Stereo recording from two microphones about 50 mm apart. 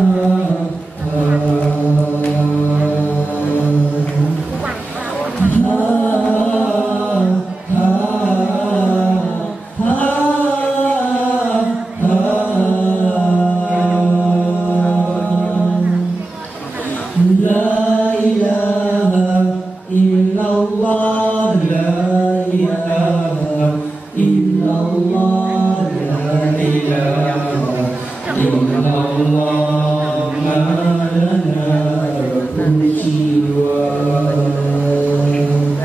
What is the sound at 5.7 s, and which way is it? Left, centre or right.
A capella, left.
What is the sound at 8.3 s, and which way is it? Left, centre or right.
Chant, left.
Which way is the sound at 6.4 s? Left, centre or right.
Left.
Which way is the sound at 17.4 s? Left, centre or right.
Left.